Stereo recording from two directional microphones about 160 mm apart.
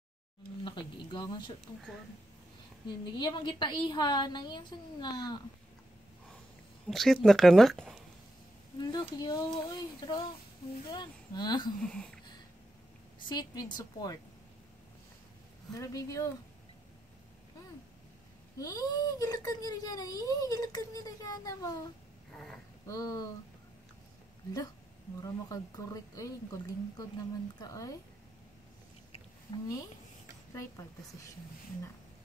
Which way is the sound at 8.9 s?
25° left (ahead or behind).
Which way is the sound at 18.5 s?
25° left (ahead or behind).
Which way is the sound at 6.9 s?
Centre (ahead or behind).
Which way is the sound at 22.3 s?
5° left (ahead or behind).